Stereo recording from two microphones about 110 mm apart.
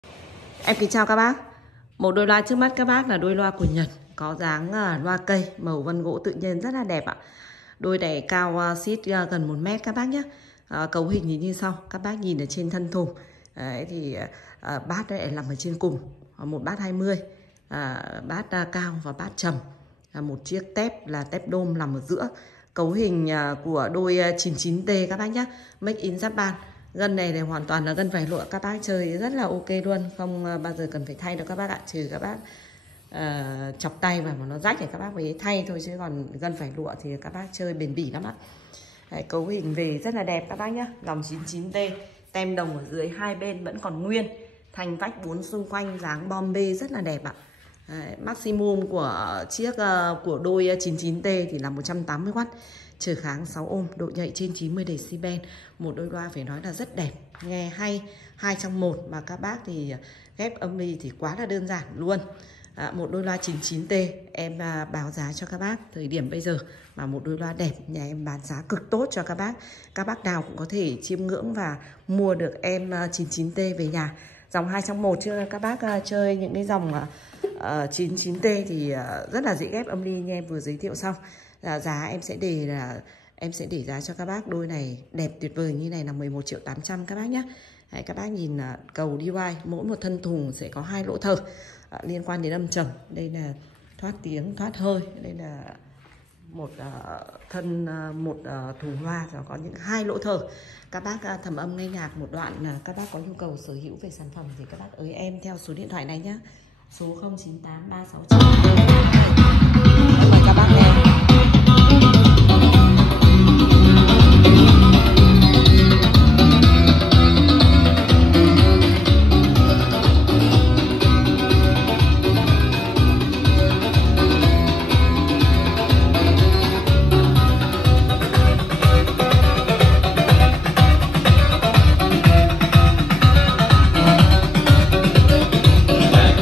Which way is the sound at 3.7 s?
40° left (ahead or behind).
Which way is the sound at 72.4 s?
25° left (ahead or behind).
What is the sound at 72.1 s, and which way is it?
Speech, 5° left (ahead or behind).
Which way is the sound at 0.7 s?
30° left (ahead or behind).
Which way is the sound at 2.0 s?
45° left (ahead or behind).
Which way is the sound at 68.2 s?
25° left (ahead or behind).